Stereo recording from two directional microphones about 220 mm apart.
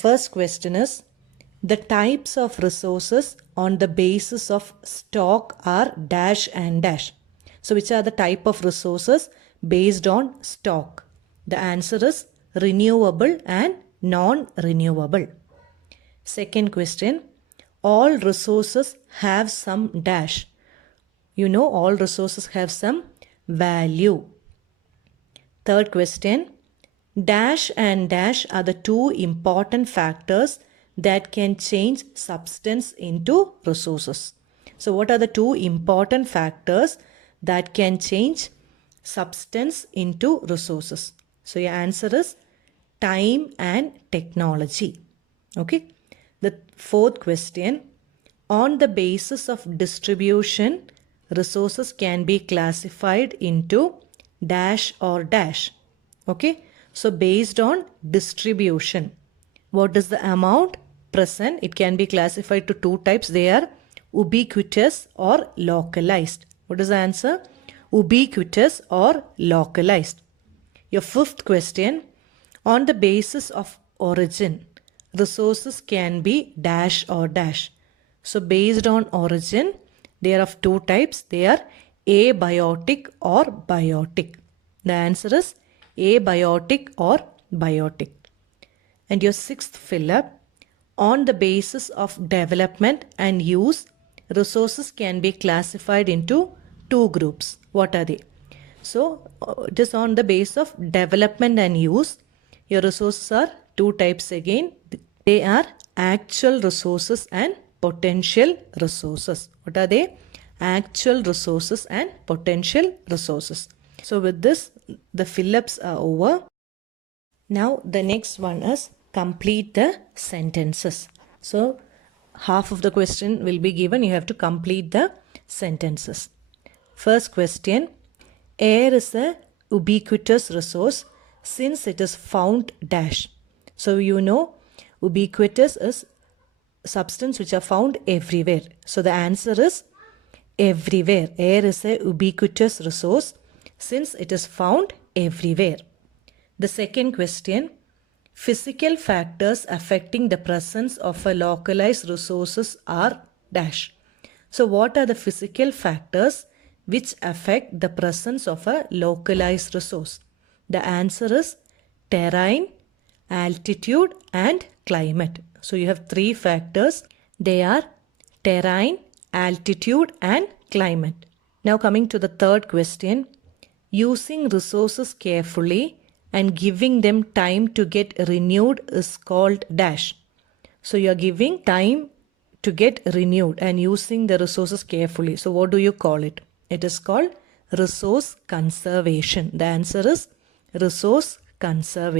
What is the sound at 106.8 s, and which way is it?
Speech, 40° right (ahead or behind).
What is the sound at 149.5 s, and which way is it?
Speech, 45° right (ahead or behind).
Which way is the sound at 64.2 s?
40° right (ahead or behind).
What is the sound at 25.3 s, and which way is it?
Speech, 40° right (ahead or behind).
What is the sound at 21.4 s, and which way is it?
Speech, 40° right (ahead or behind).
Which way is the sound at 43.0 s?
45° right (ahead or behind).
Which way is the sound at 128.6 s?
35° right (ahead or behind).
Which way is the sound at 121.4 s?
35° right (ahead or behind).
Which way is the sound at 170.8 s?
40° right (ahead or behind).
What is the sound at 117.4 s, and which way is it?
A woman's voice, 45° right (ahead or behind).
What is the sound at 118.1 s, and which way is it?
A woman's voice, 25° right (ahead or behind).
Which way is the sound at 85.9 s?
45° right (ahead or behind).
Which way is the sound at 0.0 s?
30° right (ahead or behind).